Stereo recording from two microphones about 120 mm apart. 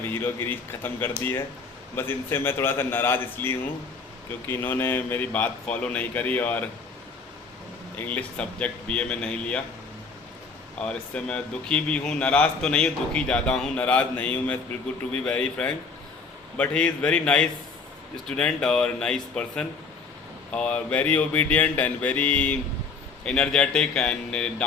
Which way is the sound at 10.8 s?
10° left (ahead or behind).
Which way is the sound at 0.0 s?
20° left (ahead or behind).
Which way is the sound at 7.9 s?
15° left (ahead or behind).